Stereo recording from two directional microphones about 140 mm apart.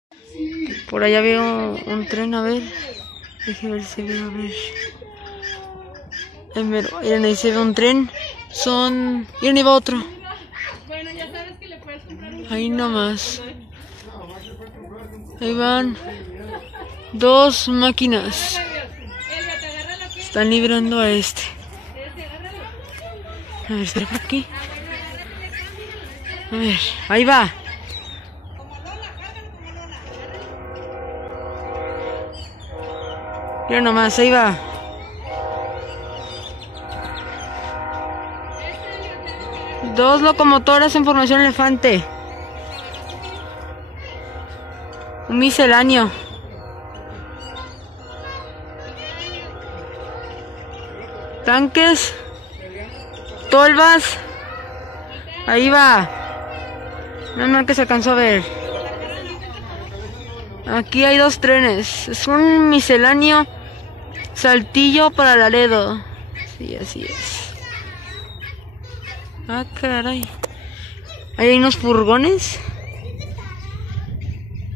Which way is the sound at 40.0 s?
40° left (ahead or behind).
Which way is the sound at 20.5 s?
15° left (ahead or behind).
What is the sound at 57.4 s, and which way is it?
A man's voice, 30° left (ahead or behind).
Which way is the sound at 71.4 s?
5° left (ahead or behind).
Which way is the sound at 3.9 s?
50° left (ahead or behind).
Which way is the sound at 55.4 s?
30° left (ahead or behind).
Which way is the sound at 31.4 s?
35° right (ahead or behind).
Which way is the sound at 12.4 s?
10° left (ahead or behind).